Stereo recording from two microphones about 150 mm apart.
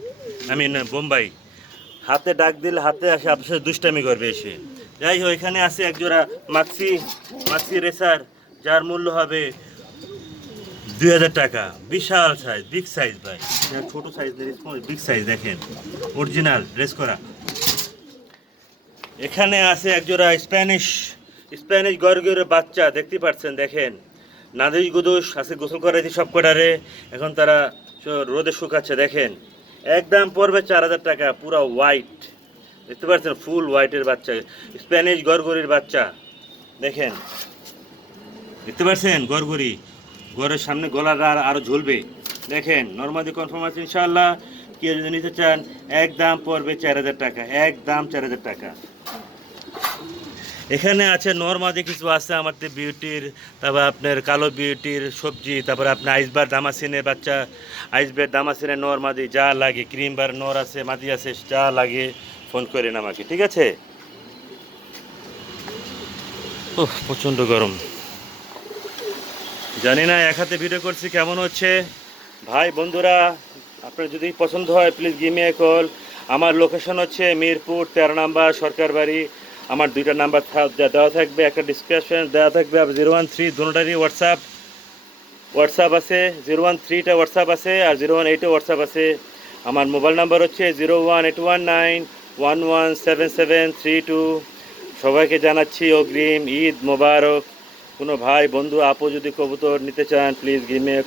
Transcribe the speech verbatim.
I mean Bombay হাতে ডাক দিলে হাতে আসে আপনার সাথে দুষ্টামি করবে এসে যাই হোক এখানে আছে এক জোড়া মাক্সি মাক্সি রেসার যার মূল্য হবে দুই হাজার টাকা বিশাল সাইজ বিগ সাইজ ভাই ছোট সাইজ বিগ সাইজ দেখেন অরিজিনাল ড্রেস করা এখানে আছে এক জোড়া স্প্যানিশ স্প্যানিশ গরগরের বাচ্চা দেখতে পাচ্ছেন দেখেন নাদিস গুদুস আছে গোসল করাইছি সব কটারে এখন তারা রোদে শুকাচ্ছে দেখেন একদম পড়বে চার হাজার টাকা পুরো হোয়াইট দেখতে পাচ্ছেন ফুল হোয়াইটের বাচ্চা স্প্যানিশ গরগরির বাচ্চা দেখেন দেখতে পাচ্ছেন গরগরি ঘরের সামনে গলাটা আরও ঝুলবে দেখেন নর্মালি কনফার্ম আছে ইনশাআল্লাহ কেউ যদি নিতে চান একদম পড়বে চার হাজার টাকা একদম চার হাজার টাকা এখানে আছে নর্মালি কিছু আছে আমাদের বিউটির তারপর আপনার কালো বিউটির সবজি তারপরে আপনার আইসবার দামাসিনের বাচ্চা আইসবার দামাসিনের নর্মালি যা লাগে ক্রিম বার নর আছে মাদি আছে যা লাগে ফোন করেন আমাকে ঠিক আছে ও প্রচণ্ড গরম জানি না এক হাতে ভিডিও করছি কেমন হচ্ছে ভাই বন্ধুরা আপনার যদি পছন্দ হয় please give me a call আমার লোকেশন হচ্ছে মিরপুর তেরো নাম্বার সরকার বাড়ি আমার দুইটা নাম্বার দেওয়া থাকবে একটা ডিসক্রিপশন দেওয়া থাকবে আর zero one three দুটারই WhatsApp WhatsApp আছে জিরো ওয়ান থ্রিটা হোয়াটসঅ্যাপ আছে আর জিরো ওয়ান এইটও হোয়াটসঅ্যাপ আছে আমার মোবাইল নাম্বার হচ্ছে zero one eight one nine one one seven seven three two সবাইকে জানাচ্ছি অগ্রিম ঈদ মোবারক কোনো ভাই বন্ধু আপু যদি কবুতর নিতে চান প্লিজ গিভ মি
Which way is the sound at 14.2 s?
25° right (ahead or behind).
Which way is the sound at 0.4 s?
10° right (ahead or behind).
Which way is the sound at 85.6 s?
10° right (ahead or behind).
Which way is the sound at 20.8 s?
10° right (ahead or behind).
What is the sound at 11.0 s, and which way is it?
A man's voice, 10° right (ahead or behind).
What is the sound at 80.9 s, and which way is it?
Speech, 10° right (ahead or behind).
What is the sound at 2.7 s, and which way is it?
Speech, 35° right (ahead or behind).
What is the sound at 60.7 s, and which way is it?
Speech, centre (ahead or behind).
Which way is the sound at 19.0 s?
5° right (ahead or behind).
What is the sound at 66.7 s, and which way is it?
Speech, centre (ahead or behind).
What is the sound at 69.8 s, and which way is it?
Speech, centre (ahead or behind).